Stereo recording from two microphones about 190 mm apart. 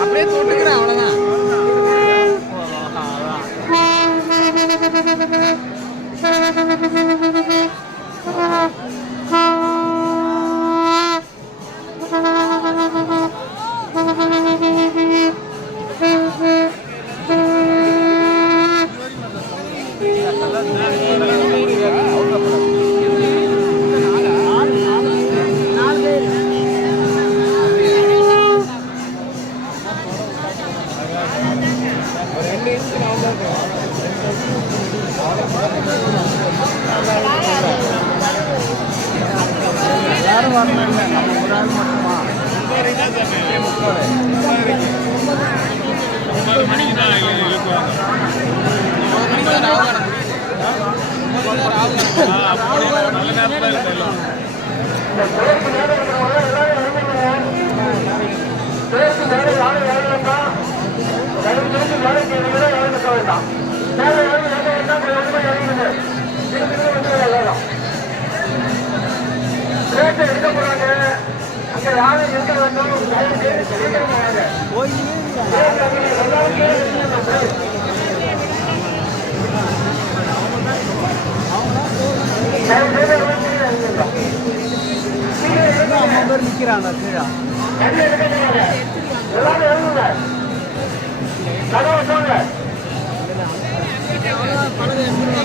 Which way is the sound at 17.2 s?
65° right (ahead or behind).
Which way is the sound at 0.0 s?
20° right (ahead or behind).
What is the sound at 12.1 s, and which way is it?
Music, 20° right (ahead or behind).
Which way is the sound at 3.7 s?
35° right (ahead or behind).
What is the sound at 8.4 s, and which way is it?
Music, 10° right (ahead or behind).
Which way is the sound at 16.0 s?
60° right (ahead or behind).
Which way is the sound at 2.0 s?
35° right (ahead or behind).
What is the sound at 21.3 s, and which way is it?
Music, 45° right (ahead or behind).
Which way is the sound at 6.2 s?
65° right (ahead or behind).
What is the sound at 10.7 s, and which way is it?
Music, centre (ahead or behind).